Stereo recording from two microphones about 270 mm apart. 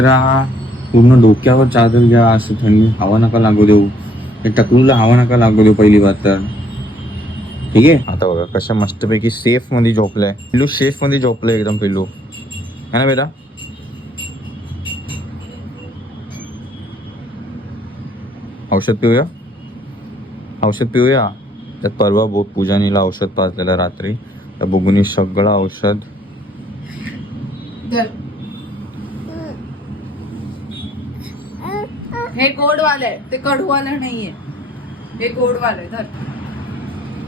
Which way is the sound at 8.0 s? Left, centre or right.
Centre.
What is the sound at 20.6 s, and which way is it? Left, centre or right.
Speech, left.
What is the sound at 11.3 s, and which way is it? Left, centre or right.
Speech, centre.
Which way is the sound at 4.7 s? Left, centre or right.
Centre.